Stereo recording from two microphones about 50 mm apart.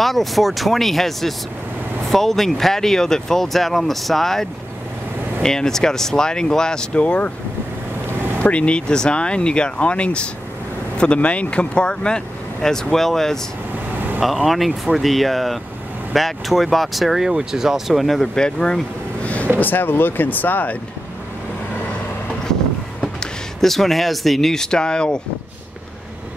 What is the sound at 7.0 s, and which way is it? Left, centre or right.
Speech, left.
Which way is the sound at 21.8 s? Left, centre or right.
Centre.